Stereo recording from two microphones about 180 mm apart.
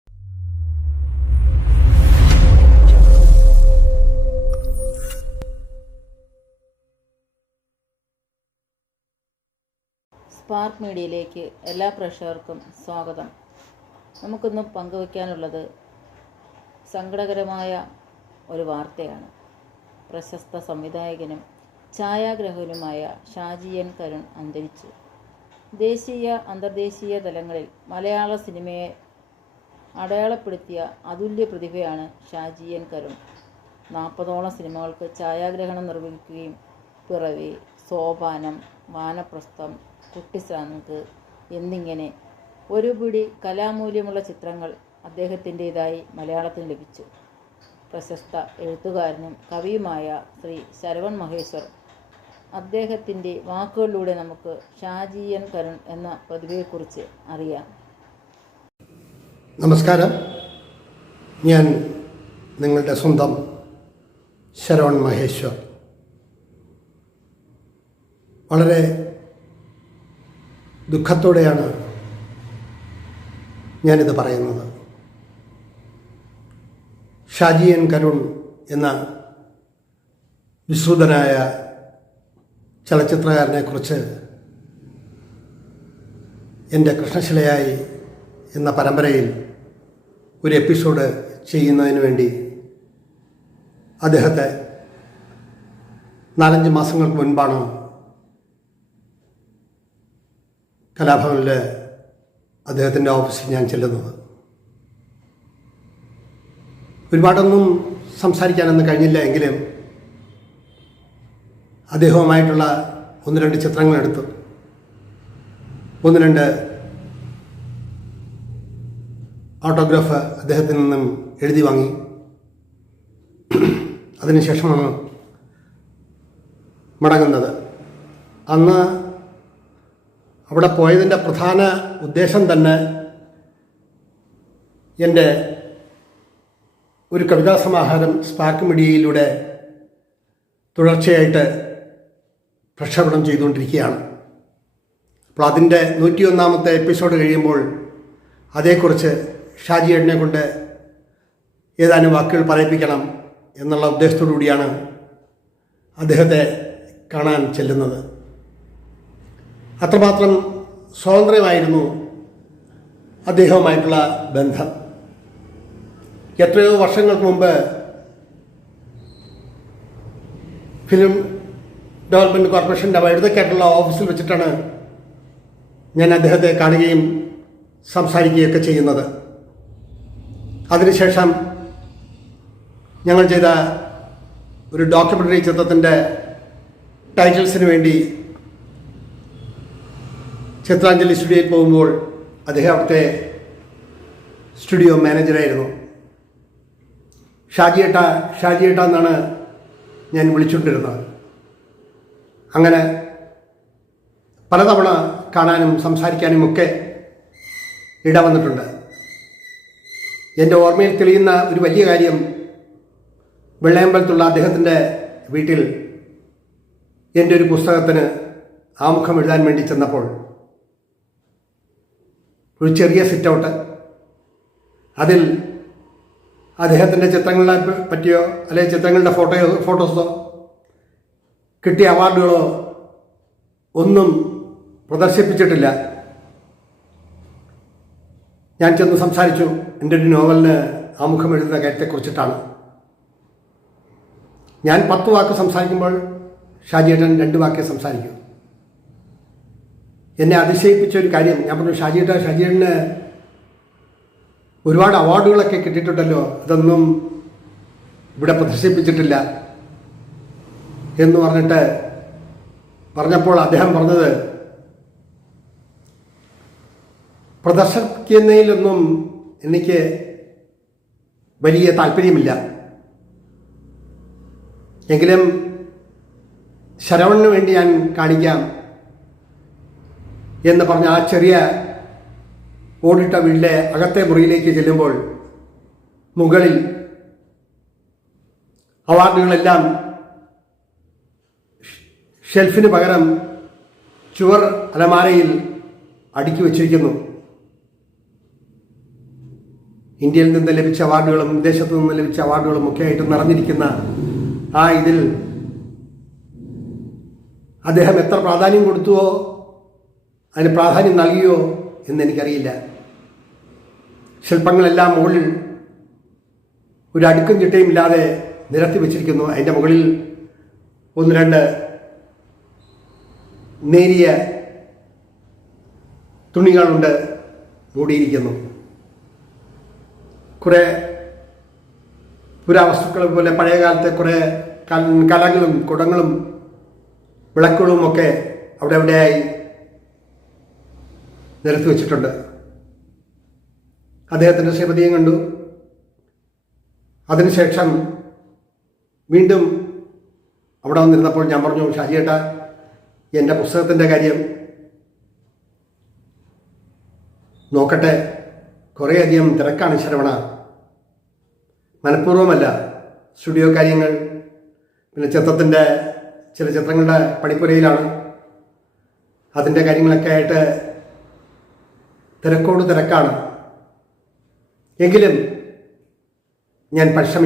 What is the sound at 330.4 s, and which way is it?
A man's voice, 10° right (ahead or behind).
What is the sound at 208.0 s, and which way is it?
A man's voice, 5° right (ahead or behind).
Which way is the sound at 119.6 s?
Centre (ahead or behind).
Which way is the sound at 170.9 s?
5° left (ahead or behind).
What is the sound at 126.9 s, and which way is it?
A man's voice, 5° right (ahead or behind).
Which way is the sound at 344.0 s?
5° right (ahead or behind).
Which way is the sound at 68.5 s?
Centre (ahead or behind).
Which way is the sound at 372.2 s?
5° right (ahead or behind).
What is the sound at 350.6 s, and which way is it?
A man's voice, 5° right (ahead or behind).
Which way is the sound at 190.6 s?
Centre (ahead or behind).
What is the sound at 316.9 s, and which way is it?
A man's voice, 10° right (ahead or behind).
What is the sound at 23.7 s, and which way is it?
Speech, 35° right (ahead or behind).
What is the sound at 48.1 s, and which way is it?
Speech, 35° right (ahead or behind).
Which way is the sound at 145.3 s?
Centre (ahead or behind).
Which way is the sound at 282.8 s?
10° right (ahead or behind).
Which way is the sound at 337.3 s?
5° right (ahead or behind).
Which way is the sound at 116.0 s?
Centre (ahead or behind).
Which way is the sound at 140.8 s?
5° left (ahead or behind).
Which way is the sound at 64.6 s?
Centre (ahead or behind).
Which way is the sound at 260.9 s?
10° right (ahead or behind).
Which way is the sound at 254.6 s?
5° right (ahead or behind).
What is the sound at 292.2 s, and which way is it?
A man's voice, 10° right (ahead or behind).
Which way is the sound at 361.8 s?
5° right (ahead or behind).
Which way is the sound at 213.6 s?
10° right (ahead or behind).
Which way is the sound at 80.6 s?
Centre (ahead or behind).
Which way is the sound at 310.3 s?
10° right (ahead or behind).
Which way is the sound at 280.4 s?
5° right (ahead or behind).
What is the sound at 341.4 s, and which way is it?
A man's voice, 5° right (ahead or behind).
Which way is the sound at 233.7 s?
10° right (ahead or behind).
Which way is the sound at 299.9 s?
5° right (ahead or behind).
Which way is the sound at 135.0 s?
5° left (ahead or behind).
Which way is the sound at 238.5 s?
5° right (ahead or behind).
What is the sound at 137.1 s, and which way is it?
A man's voice, 10° left (ahead or behind).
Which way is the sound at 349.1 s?
5° right (ahead or behind).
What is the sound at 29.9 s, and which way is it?
Speech, 35° right (ahead or behind).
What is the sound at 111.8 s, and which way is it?
A man's voice, centre (ahead or behind).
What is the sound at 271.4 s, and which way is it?
A man's voice, 5° right (ahead or behind).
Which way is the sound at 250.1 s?
10° right (ahead or behind).